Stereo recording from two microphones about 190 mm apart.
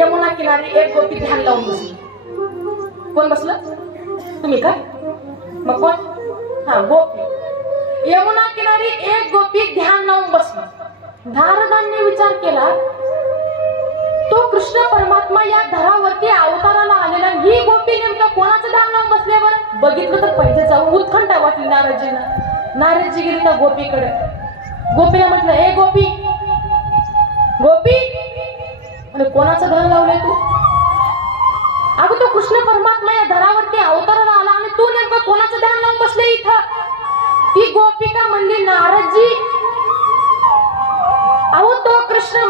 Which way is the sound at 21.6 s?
30° right (ahead or behind).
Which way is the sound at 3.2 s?
25° right (ahead or behind).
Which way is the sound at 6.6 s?
30° right (ahead or behind).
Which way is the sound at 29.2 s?
25° right (ahead or behind).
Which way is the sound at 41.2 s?
25° right (ahead or behind).